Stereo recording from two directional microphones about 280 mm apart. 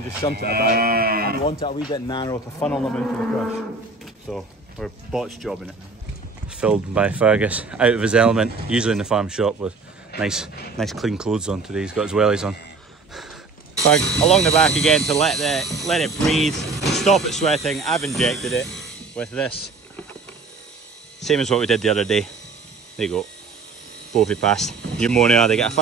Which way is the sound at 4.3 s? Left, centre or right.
Centre.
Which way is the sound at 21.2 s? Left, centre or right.
Centre.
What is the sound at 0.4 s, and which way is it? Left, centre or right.
Speech, right.